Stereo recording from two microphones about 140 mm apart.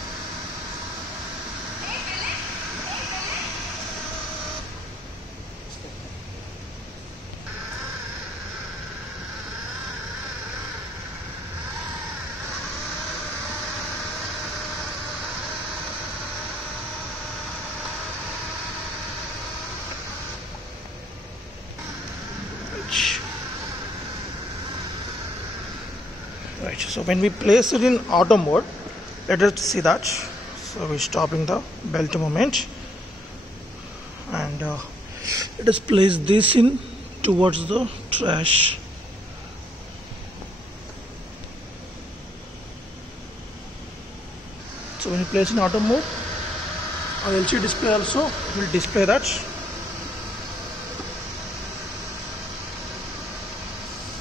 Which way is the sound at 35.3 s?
25° right (ahead or behind).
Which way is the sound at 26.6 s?
5° right (ahead or behind).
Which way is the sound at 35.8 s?
30° right (ahead or behind).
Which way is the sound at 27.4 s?
5° right (ahead or behind).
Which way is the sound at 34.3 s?
5° right (ahead or behind).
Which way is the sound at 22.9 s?
Centre (ahead or behind).